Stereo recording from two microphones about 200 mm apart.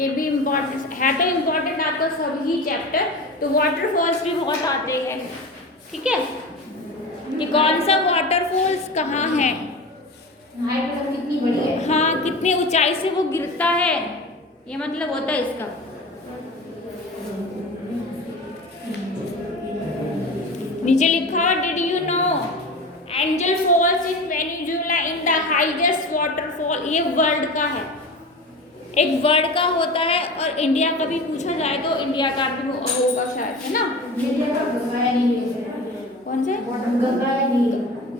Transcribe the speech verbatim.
ये भी इम्पोर्टेंट है, तो इम्पोर्टेंट आपका सभी चैप्टर। तो वाटरफॉल्स भी बहुत आते हैं, ठीक है, कि कौन सा वाटरफॉल्स कहाँ है, कितनी बड़ी है, हाँ कितनी ऊंचाई से वो गिरता है, ये मतलब होता है इसका। नीचे लिखा did you know angel falls in Venezuela in the highest waterfall, ये वर्ल्ड का है, एक वर्ल्ड का होता है, और इंडिया का भी पूछा जाए तो इंडिया का भी होगा शायद, है ना। इंडिया का गंगा है नहीं, कौन सा गंगा है नहीं।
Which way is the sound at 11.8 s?
35° left (ahead or behind).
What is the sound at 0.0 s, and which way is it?
A woman's voice, 45° left (ahead or behind).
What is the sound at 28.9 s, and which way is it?
A woman's voice, 30° left (ahead or behind).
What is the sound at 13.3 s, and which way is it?
A woman's voice, 5° left (ahead or behind).